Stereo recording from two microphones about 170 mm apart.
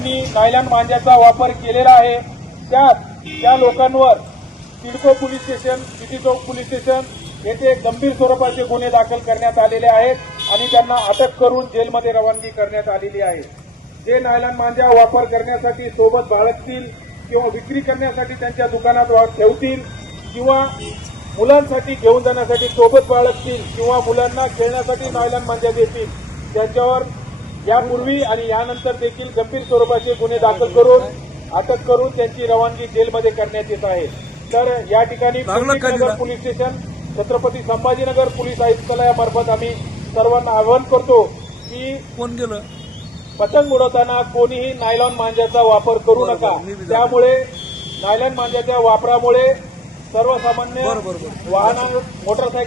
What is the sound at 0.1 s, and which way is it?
Speech, 35° left (ahead or behind).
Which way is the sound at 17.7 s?
75° left (ahead or behind).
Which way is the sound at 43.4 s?
40° left (ahead or behind).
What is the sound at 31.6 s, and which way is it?
Speech, 30° left (ahead or behind).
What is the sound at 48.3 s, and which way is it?
Speech, 30° left (ahead or behind).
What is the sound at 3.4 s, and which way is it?
Speech, 40° left (ahead or behind).